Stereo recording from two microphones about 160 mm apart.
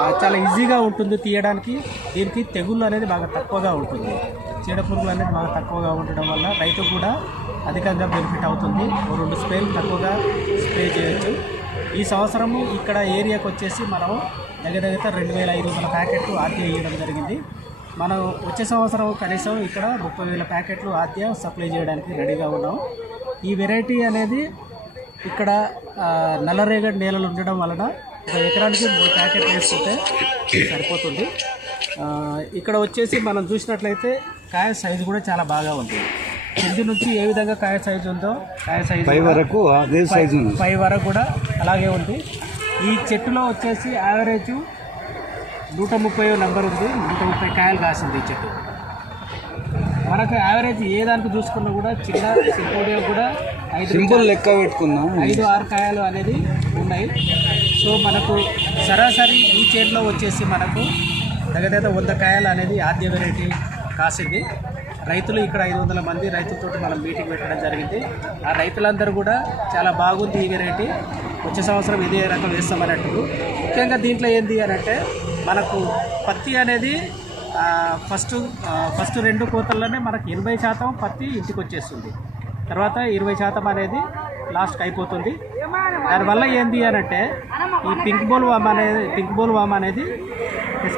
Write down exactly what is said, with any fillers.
చాలా ఈజీగా ఉంటుంది తీయడానికి. దీనికి తెగుళ్ళు అనేది బాగా తక్కువగా ఉంటుంది, చీడపురుగులు అనేది బాగా తక్కువగా ఉండడం వల్ల రైతుకు కూడా అధికంగా బెనిఫిట్ అవుతుంది. రెండు స్ప్రేలు తక్కువగా స్ప్రే చేయొచ్చు. ఈ సంవత్సరము ఇక్కడ ఏరియాకి వచ్చేసి మనం దగ్గర దగ్గర రెండు వేల ఐదు వందల ప్యాకెట్లు ఆద్య ఇవ్వడం జరిగింది. మనం వచ్చే సంవత్సరం కనీసం ఇక్కడ ముప్పై వేల ప్యాకెట్లు ఆద్య సప్లై చేయడానికి రెడీగా ఉన్నాం. ఈ వెరైటీ అనేది ఇక్కడ నల్లరేగడి నేలలు ఉండడం వలన ఒక ఎకరానికి మూడు ప్యాకెట్లు వేసుకుంటే సరిపోతుంది. ఇక్కడ వచ్చేసి మనం చూసినట్లయితే కాయ సైజు కూడా చాలా బాగా ఉంది. కింది నుంచి ఏ విధంగా కాయ సైజు ఉందో కాయ సైజు పై వరకు అదే సైజు పై వరకు కూడా అలాగే ఉంది. ఈ చెట్టులో వచ్చేసి యావరేజ్ నూట ముప్పై నెంబర్ ఉంది, నూట ముప్పై కాయలు కాసింది ఈ చెట్టు. మనకు యావరేజ్ ఏ దానికి చూసుకున్నా కూడా చిన్న సింపోడియో కూడా ఐదు సింపుల్ లెక్క పెట్టుకున్నాం ఐదు ఆరు కాయలు అనేది ఉన్నాయి. సో మనకు సరాసరి ఈ చేతిలో వచ్చేసి మనకు దగ్గర వంద కాయలు అనేది ఆద్య వెరైటీ కాసింది. రైతులు ఇక్కడ ఐదు వందల మంది రైతులతో మనం మీటింగ్ పెట్టడం జరిగింది. ఆ రైతులందరూ కూడా చాలా బాగుంది ఈ వెరైటీ, వచ్చే సంవత్సరం ఇదే రకం వేస్తామన్నట్టు. ముఖ్యంగా దీంట్లో ఏంటి అని అంటే మనకు పత్తి అనేది ఫస్ట్ ఫస్ట్ రెండు కోతల్లోనే మనకు ఎనభై శాతం పత్తి ఇంటికి వచ్చేస్తుంది. తర్వాత ఇరవై శాతం అనేది లాస్ట్కి అయిపోతుంది. దానివల్ల ఏంటి అని అంటే ఈ పింక్ బోల్ వామ్ అనేది పింక్ బోల్ వామ్ అనేది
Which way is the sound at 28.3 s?
75° right (ahead or behind).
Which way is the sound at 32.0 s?
20° right (ahead or behind).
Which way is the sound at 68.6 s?
15° right (ahead or behind).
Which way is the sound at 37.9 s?
30° right (ahead or behind).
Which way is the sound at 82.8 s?
5° left (ahead or behind).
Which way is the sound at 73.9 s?
20° right (ahead or behind).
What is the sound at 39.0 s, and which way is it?
A man's voice, 50° right (ahead or behind).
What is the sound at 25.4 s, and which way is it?
A man's voice, 20° right (ahead or behind).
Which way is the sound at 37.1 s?
20° right (ahead or behind).